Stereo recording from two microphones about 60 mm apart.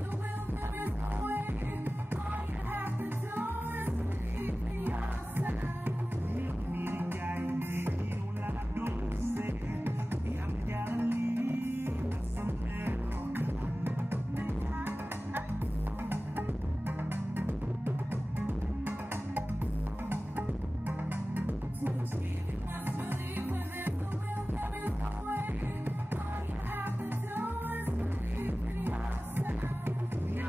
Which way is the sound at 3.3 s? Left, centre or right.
Right.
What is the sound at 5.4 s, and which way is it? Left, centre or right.
Music, right.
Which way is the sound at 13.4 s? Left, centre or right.
Right.